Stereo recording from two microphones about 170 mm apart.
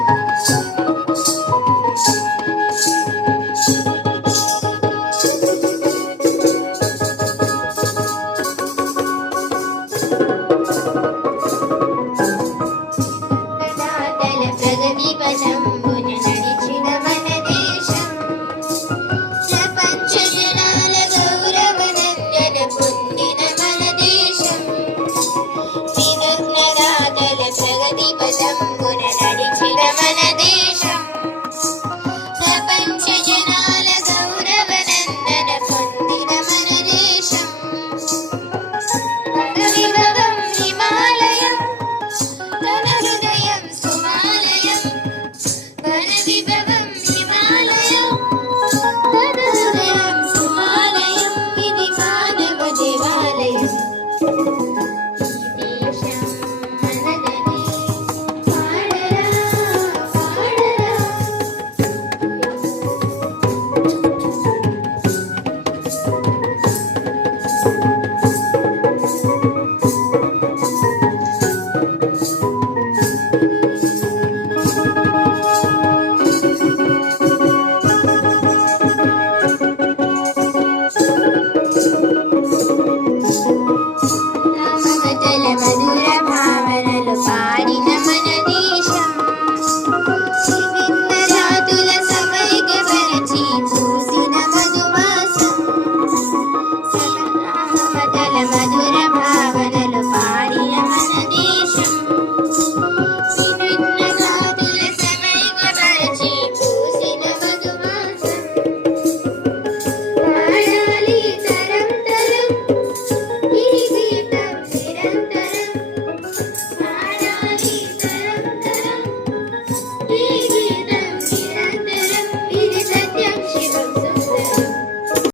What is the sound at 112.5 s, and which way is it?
Music, 40° left (ahead or behind).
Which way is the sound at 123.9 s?
35° left (ahead or behind).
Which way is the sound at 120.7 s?
75° left (ahead or behind).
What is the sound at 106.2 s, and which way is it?
Music, 30° left (ahead or behind).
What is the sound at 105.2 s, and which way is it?
Music, 10° left (ahead or behind).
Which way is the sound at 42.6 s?
35° right (ahead or behind).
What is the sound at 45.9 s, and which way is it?
Music, 40° right (ahead or behind).